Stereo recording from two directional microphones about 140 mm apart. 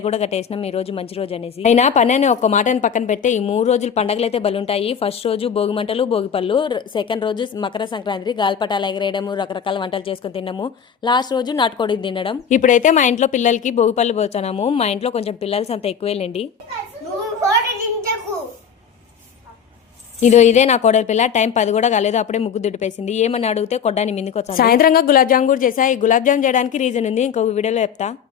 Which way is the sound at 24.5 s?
90° left.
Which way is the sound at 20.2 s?
55° left (ahead or behind).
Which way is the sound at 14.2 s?
50° left (ahead or behind).